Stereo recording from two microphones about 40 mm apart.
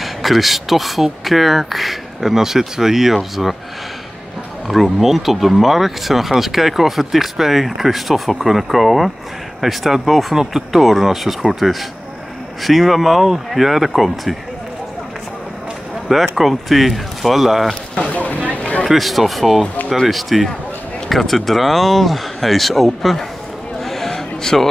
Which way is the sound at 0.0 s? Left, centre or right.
Centre.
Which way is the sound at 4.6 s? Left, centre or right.
Centre.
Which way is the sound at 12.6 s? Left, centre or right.
Centre.